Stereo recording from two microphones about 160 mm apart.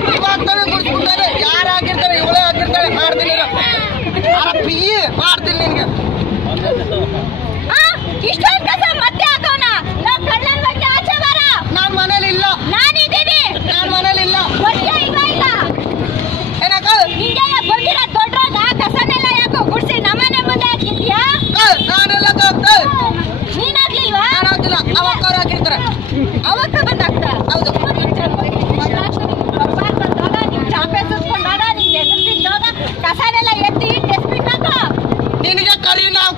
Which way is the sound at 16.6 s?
30° left (ahead or behind).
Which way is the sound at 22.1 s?
30° left (ahead or behind).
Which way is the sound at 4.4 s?
15° right (ahead or behind).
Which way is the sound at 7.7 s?
10° right (ahead or behind).